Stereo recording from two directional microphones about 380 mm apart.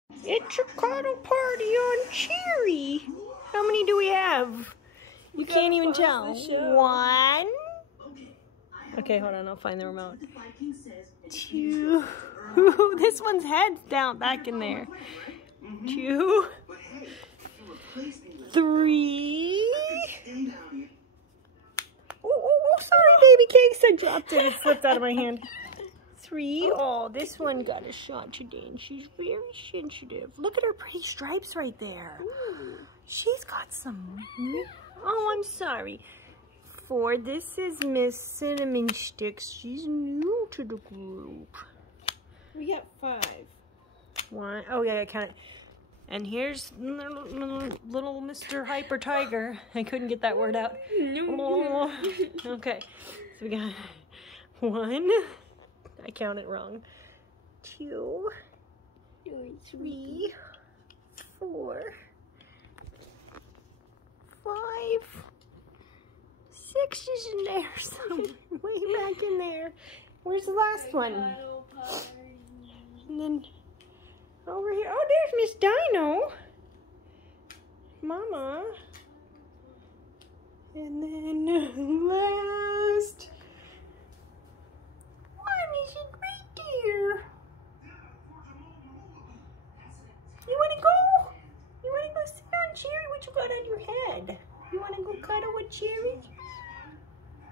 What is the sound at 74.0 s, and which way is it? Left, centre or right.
A woman's voice, centre.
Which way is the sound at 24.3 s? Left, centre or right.
Centre.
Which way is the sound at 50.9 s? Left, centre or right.
Right.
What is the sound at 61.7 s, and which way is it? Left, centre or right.
A child's voice, centre.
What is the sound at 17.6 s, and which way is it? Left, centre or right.
A woman's voice, centre.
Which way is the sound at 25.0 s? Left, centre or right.
Centre.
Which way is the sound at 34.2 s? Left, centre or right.
Centre.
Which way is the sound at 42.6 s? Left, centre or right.
Centre.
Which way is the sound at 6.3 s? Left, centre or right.
Centre.